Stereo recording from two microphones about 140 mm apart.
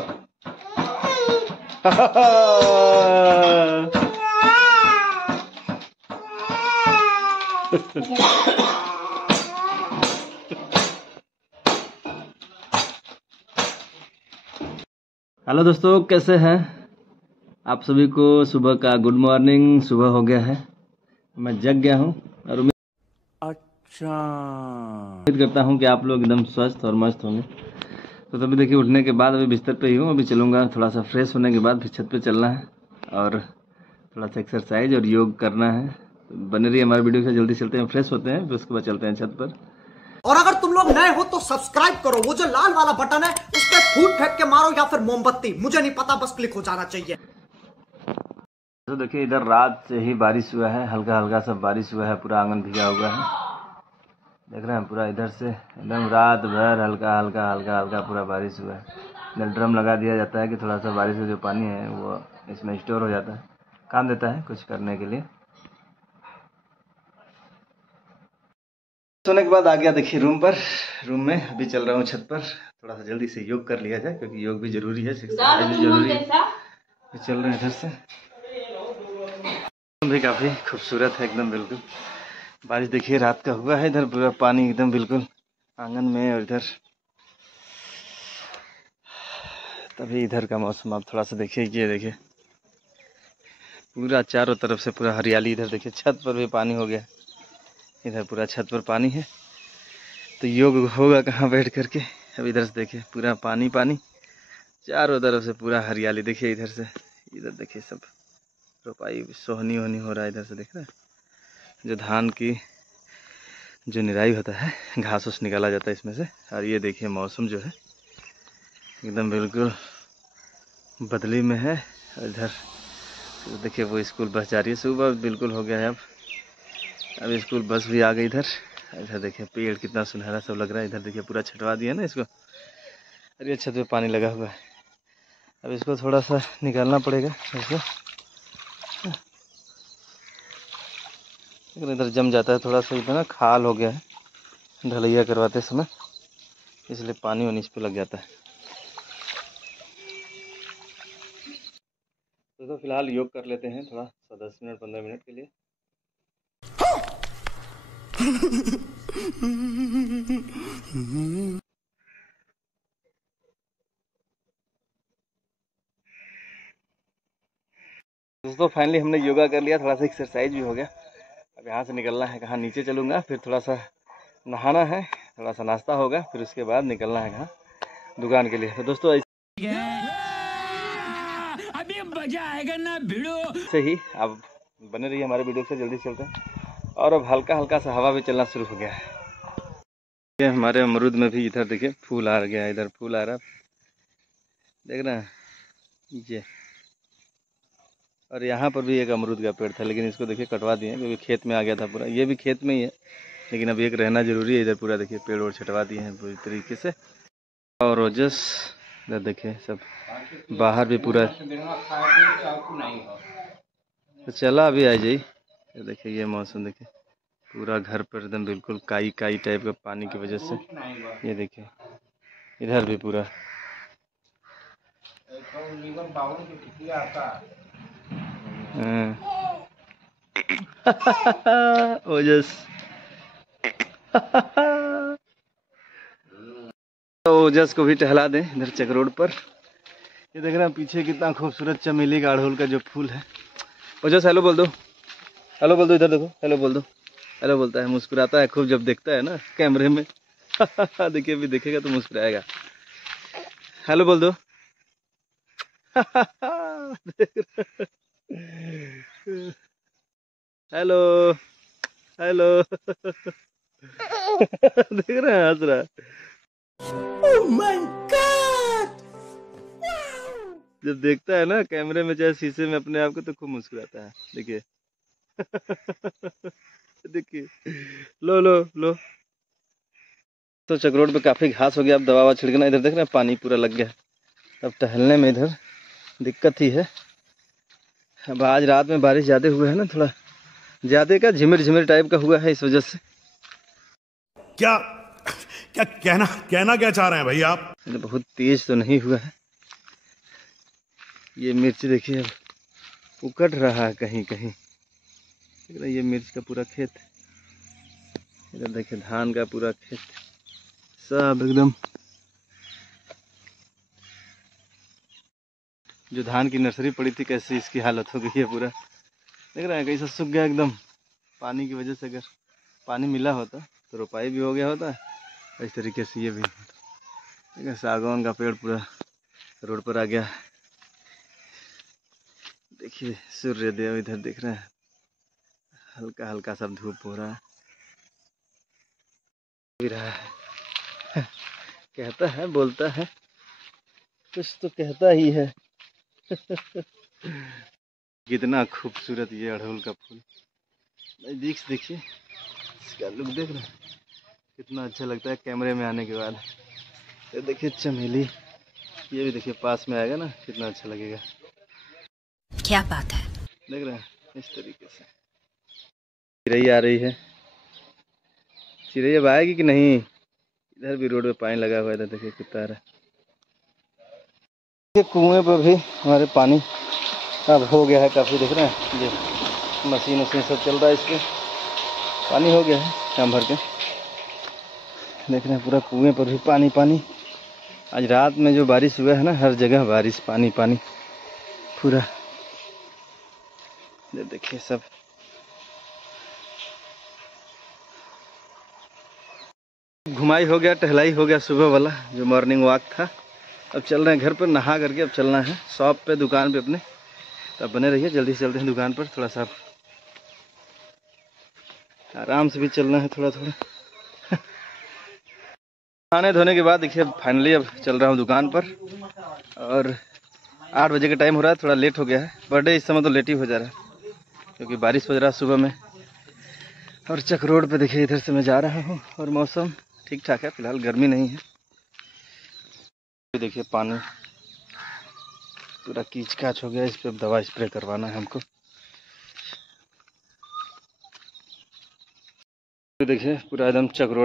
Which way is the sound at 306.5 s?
5° right (ahead or behind).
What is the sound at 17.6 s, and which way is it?
Speech, 5° left (ahead or behind).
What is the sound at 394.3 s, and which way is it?
Speech, centre (ahead or behind).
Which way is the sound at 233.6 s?
5° right (ahead or behind).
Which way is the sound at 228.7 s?
5° right (ahead or behind).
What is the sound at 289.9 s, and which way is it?
A man's voice, 25° left (ahead or behind).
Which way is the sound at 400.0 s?
Centre (ahead or behind).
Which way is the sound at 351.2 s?
Centre (ahead or behind).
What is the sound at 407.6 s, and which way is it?
Speech, centre (ahead or behind).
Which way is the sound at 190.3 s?
5° left (ahead or behind).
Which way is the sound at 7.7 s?
Centre (ahead or behind).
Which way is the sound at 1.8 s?
5° left (ahead or behind).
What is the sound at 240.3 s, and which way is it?
Speech, 15° right (ahead or behind).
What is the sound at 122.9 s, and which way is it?
Speech, centre (ahead or behind).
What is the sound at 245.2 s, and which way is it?
Pigeon, centre (ahead or behind).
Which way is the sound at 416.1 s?
Centre (ahead or behind).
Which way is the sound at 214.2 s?
5° right (ahead or behind).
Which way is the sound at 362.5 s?
Centre (ahead or behind).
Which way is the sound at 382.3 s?
5° left (ahead or behind).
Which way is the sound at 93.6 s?
10° right (ahead or behind).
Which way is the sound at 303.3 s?
15° left (ahead or behind).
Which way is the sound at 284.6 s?
10° left (ahead or behind).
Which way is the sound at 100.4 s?
Centre (ahead or behind).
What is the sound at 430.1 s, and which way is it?
Speech, 5° right (ahead or behind).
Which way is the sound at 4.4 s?
Centre (ahead or behind).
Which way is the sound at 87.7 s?
5° left (ahead or behind).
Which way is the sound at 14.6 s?
75° left (ahead or behind).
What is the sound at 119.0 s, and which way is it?
Speech, centre (ahead or behind).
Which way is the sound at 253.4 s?
5° right (ahead or behind).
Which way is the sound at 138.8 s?
Centre (ahead or behind).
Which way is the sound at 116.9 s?
Centre (ahead or behind).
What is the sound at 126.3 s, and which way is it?
Bird, 85° left.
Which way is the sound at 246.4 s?
Centre (ahead or behind).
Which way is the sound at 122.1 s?
10° right (ahead or behind).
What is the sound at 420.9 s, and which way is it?
Speech, centre (ahead or behind).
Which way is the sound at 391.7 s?
20° left (ahead or behind).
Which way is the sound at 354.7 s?
15° right (ahead or behind).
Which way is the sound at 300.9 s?
Centre (ahead or behind).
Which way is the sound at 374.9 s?
25° left (ahead or behind).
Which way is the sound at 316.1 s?
Centre (ahead or behind).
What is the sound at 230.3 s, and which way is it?
Speech, 5° right (ahead or behind).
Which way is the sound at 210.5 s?
5° right (ahead or behind).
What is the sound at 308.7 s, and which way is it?
Speech, 5° left (ahead or behind).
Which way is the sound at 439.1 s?
5° left (ahead or behind).